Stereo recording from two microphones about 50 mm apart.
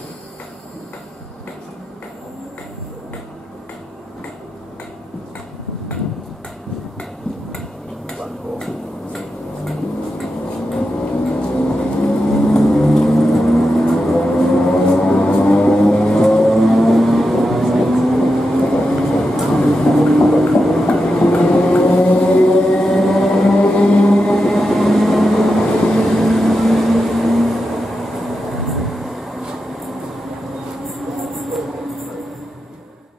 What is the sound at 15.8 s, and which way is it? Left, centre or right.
Vehicle, centre.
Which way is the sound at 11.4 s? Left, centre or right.
Left.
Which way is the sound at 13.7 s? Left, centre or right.
Centre.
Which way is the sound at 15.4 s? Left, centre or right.
Left.